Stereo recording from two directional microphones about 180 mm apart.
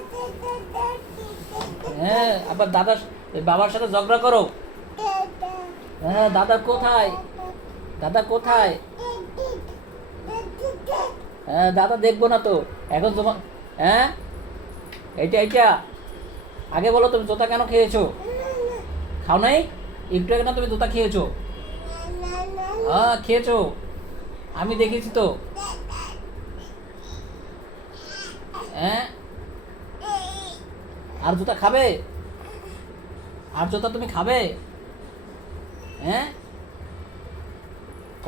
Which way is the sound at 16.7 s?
40° right (ahead or behind).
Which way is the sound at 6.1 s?
40° right (ahead or behind).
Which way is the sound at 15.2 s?
45° right (ahead or behind).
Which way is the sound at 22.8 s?
40° right (ahead or behind).